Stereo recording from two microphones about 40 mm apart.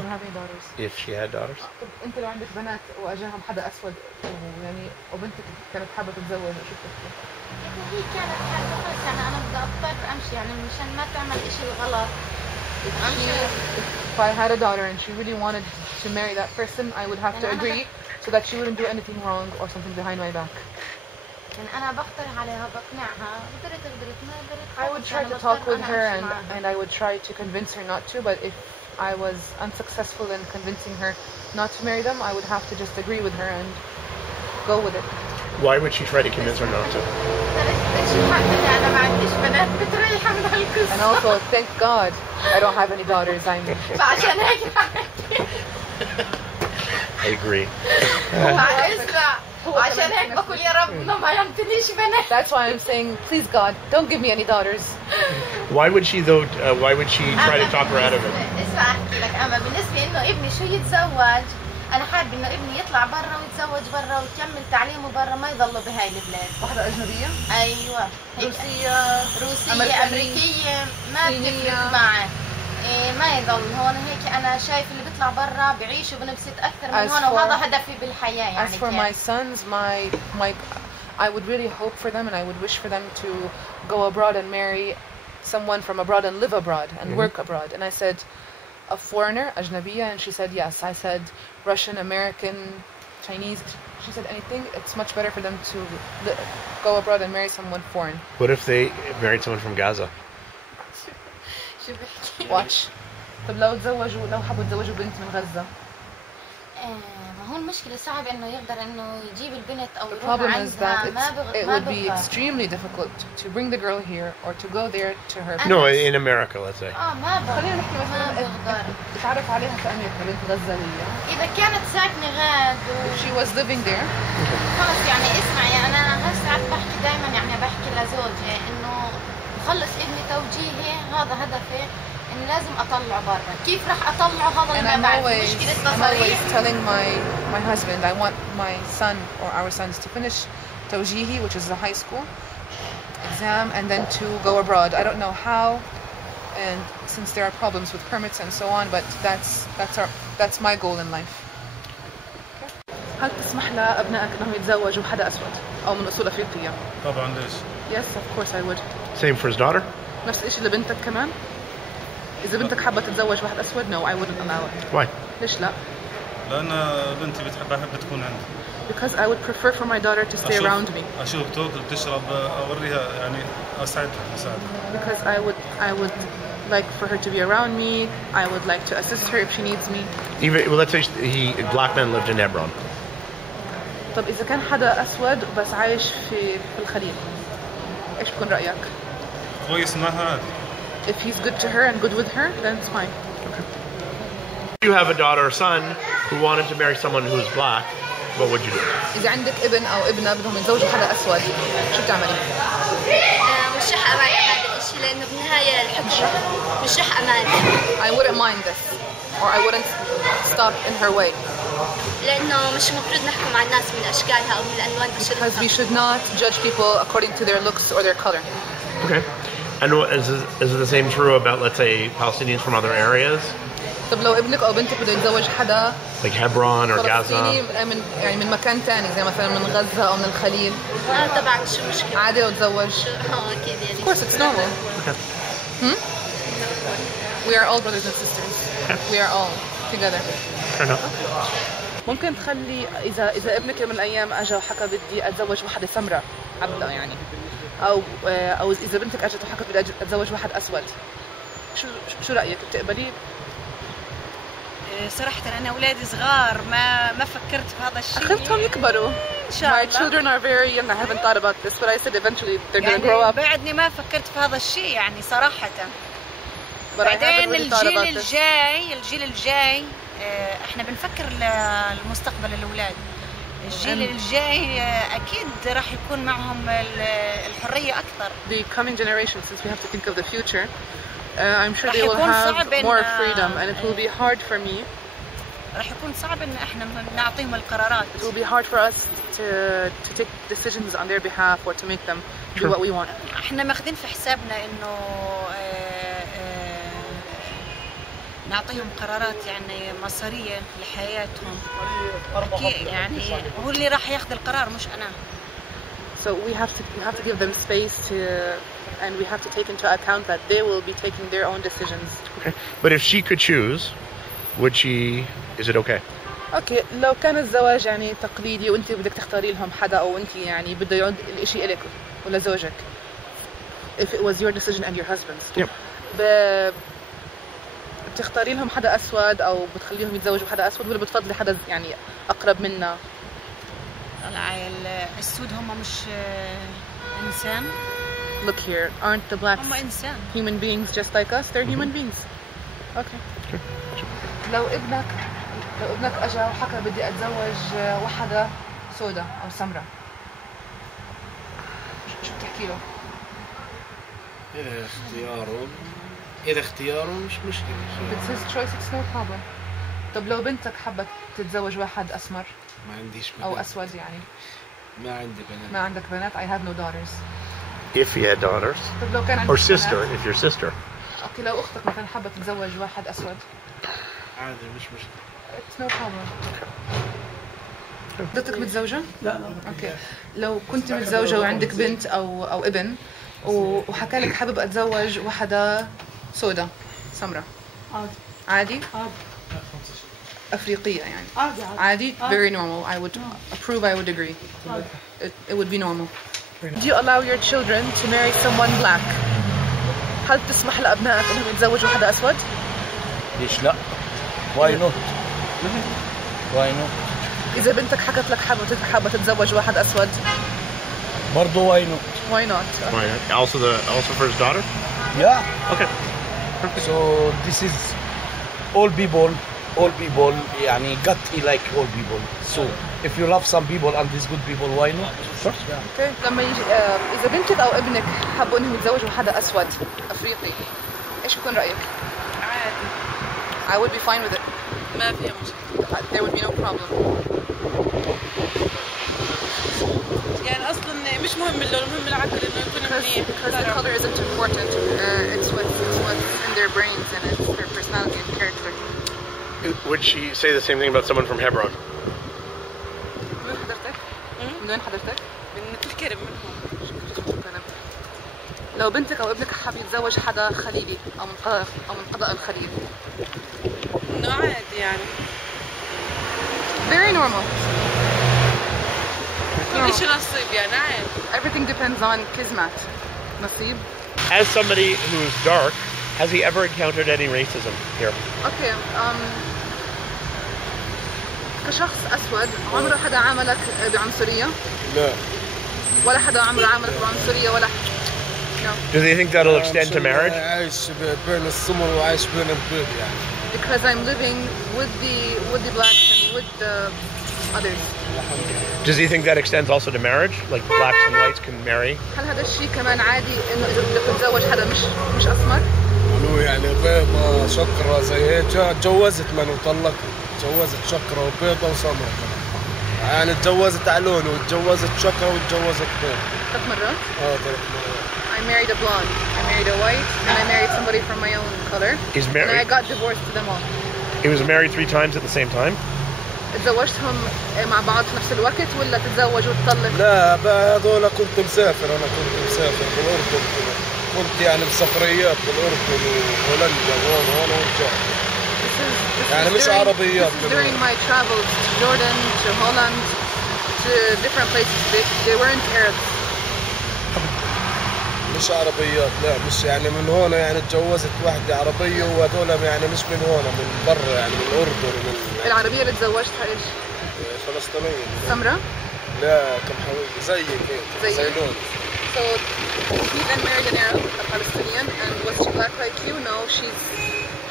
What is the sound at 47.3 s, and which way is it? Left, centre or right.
Speech, left.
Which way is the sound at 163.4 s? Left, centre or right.
Right.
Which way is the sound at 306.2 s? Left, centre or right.
Right.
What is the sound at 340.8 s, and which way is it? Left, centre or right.
Speech, right.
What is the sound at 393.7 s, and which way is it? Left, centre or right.
Speech, right.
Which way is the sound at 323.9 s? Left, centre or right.
Right.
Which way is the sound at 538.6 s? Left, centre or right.
Left.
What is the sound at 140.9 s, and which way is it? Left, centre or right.
Speech, right.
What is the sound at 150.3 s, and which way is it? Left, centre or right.
Speech, right.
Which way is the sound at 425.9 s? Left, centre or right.
Right.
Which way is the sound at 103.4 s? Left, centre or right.
Right.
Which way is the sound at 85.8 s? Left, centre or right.
Right.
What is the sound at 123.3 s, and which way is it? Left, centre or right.
Speech, right.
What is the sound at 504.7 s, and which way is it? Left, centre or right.
Speech, left.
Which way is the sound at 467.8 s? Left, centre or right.
Left.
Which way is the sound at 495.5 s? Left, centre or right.
Left.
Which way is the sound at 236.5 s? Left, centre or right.
Left.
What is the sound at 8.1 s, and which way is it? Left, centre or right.
Speech, right.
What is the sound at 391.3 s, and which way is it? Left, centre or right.
Speech, left.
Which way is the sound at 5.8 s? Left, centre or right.
Centre.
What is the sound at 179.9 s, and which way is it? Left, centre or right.
A man's voice, left.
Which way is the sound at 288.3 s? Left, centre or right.
Right.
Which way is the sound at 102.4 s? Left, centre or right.
Right.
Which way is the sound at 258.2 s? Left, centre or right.
Right.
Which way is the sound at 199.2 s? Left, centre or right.
Right.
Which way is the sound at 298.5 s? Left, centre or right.
Centre.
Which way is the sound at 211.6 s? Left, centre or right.
Left.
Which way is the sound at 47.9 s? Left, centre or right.
Left.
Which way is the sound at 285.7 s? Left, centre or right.
Centre.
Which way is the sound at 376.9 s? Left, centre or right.
Left.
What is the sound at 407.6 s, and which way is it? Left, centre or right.
Speech, right.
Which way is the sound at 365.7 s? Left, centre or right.
Left.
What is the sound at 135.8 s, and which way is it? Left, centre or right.
Speech, right.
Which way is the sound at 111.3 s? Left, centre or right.
Right.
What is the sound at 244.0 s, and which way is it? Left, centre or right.
Speech, right.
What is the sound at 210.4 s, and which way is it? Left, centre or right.
Speech, right.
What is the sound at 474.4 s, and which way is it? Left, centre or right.
Speech, left.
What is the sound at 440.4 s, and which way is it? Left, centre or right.
Speech, left.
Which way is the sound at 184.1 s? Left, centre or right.
Right.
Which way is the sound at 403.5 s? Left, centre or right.
Left.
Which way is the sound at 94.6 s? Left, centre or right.
Right.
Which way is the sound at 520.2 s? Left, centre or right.
Left.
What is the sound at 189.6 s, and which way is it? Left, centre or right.
A man's voice, centre.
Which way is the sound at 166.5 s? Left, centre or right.
Centre.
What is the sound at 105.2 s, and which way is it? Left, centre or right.
Speech, right.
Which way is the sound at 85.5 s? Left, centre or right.
Right.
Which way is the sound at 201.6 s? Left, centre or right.
Left.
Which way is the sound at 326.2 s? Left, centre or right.
Right.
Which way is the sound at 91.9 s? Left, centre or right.
Right.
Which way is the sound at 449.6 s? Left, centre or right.
Left.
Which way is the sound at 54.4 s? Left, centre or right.
Right.